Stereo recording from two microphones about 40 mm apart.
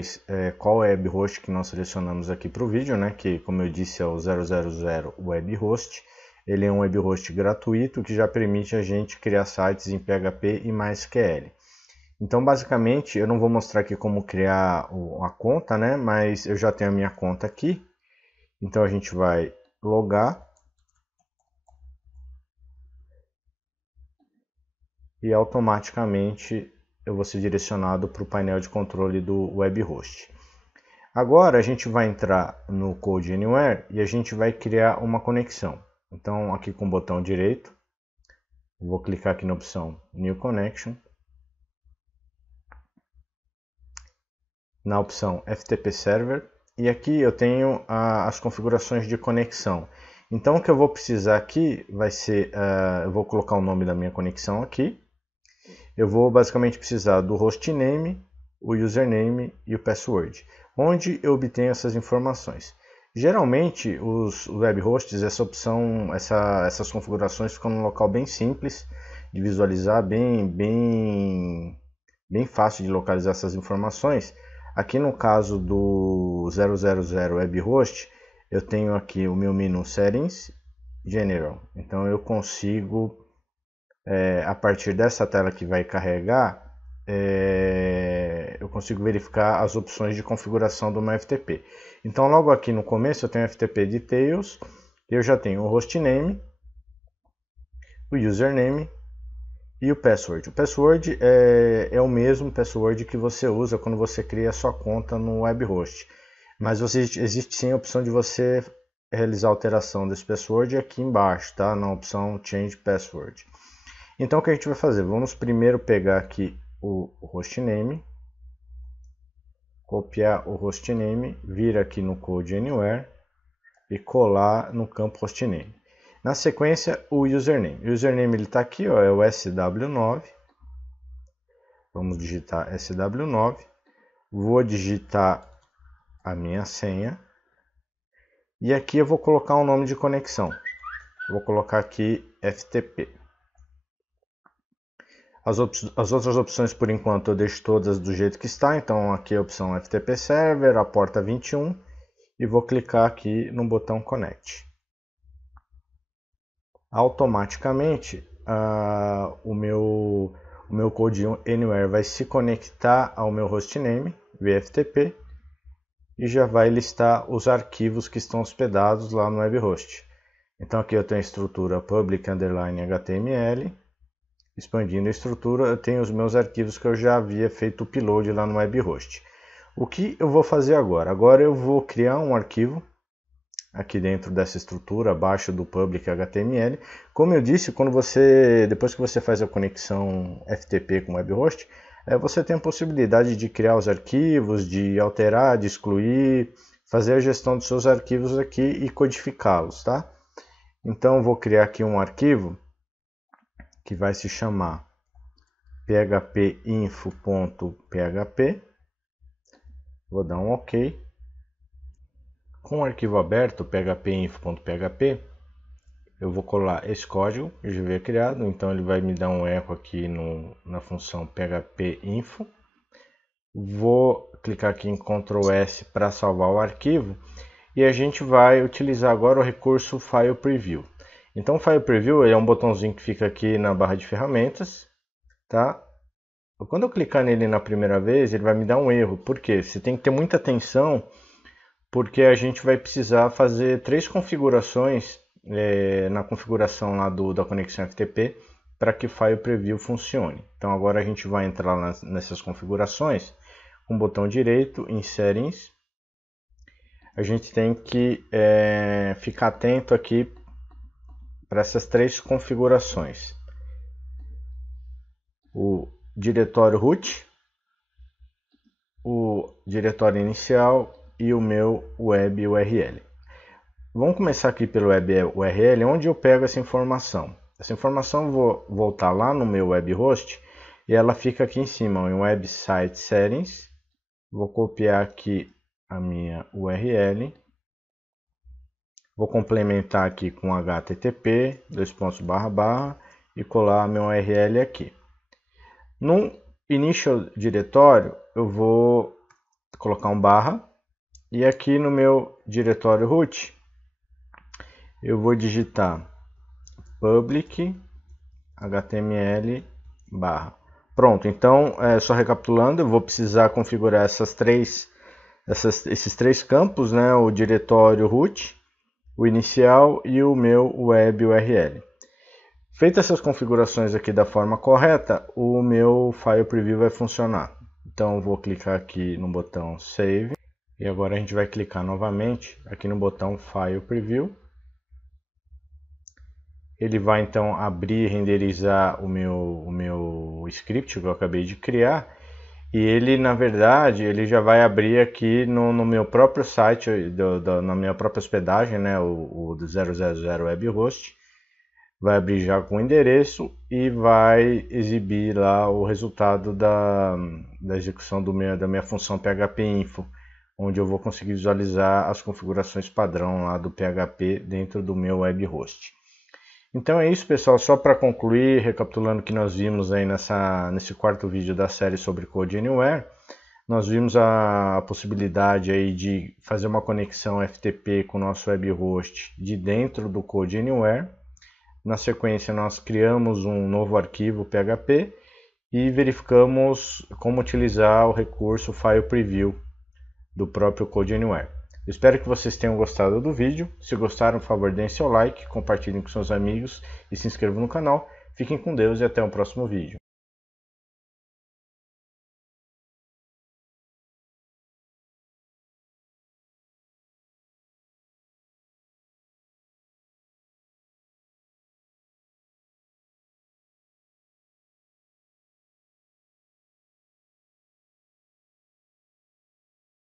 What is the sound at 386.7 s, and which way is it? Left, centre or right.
Speech, left.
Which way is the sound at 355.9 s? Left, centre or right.
Left.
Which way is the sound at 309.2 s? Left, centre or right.
Left.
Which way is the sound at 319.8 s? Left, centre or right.
Centre.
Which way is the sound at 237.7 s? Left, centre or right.
Centre.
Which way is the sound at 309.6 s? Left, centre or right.
Left.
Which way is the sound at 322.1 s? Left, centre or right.
Left.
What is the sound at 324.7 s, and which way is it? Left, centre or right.
Speech, left.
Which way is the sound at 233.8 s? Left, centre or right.
Left.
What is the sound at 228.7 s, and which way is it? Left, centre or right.
Speech, left.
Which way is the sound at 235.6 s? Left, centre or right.
Left.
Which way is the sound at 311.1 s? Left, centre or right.
Left.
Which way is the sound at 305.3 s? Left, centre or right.
Left.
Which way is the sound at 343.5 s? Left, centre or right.
Left.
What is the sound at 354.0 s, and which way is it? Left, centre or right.
Speech, left.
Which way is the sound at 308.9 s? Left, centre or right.
Centre.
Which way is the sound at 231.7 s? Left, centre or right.
Centre.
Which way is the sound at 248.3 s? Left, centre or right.
Left.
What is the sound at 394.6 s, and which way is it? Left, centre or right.
Speech, centre.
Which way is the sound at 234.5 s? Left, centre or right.
Left.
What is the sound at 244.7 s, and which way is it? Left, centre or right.
Speech, centre.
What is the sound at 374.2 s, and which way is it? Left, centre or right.
Speech, left.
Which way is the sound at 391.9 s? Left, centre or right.
Left.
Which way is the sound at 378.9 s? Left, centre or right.
Left.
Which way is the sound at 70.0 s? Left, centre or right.
Centre.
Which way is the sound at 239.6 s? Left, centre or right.
Left.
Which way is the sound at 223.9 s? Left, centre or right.
Centre.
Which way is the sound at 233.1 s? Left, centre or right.
Centre.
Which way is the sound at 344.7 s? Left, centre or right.
Centre.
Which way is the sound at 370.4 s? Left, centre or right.
Left.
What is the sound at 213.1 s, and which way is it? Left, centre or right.
Speech, centre.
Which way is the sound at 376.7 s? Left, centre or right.
Centre.